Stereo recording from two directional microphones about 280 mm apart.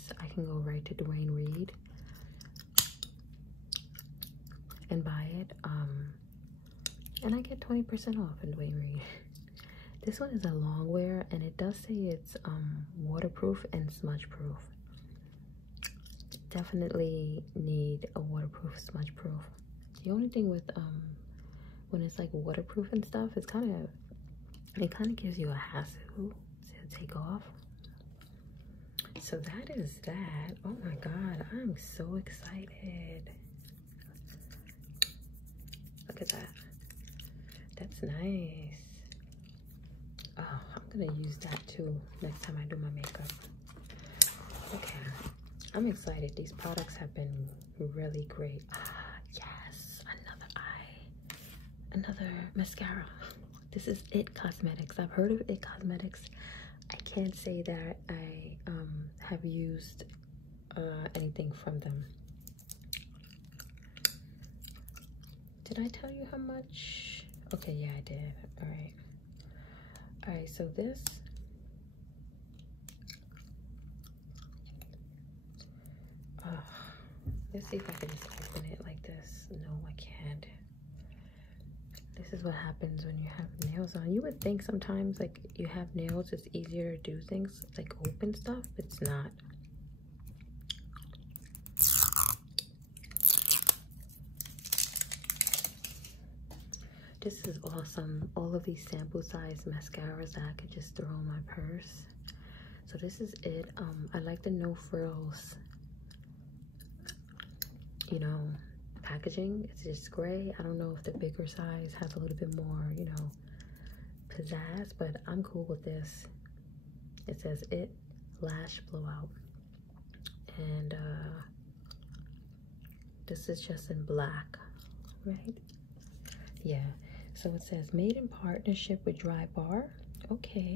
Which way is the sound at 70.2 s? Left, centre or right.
Centre.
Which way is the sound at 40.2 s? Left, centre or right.
Centre.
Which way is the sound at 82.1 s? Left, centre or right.
Centre.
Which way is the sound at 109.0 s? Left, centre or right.
Centre.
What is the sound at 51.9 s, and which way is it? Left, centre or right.
Speech, centre.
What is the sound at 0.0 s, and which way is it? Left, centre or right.
Mechanisms, centre.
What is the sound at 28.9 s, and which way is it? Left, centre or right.
Speech, centre.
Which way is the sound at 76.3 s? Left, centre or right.
Centre.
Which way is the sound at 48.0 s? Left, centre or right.
Centre.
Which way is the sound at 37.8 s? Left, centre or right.
Centre.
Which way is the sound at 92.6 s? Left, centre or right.
Centre.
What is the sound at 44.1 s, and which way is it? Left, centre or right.
Scissors, left.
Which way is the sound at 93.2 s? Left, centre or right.
Left.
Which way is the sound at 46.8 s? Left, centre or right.
Centre.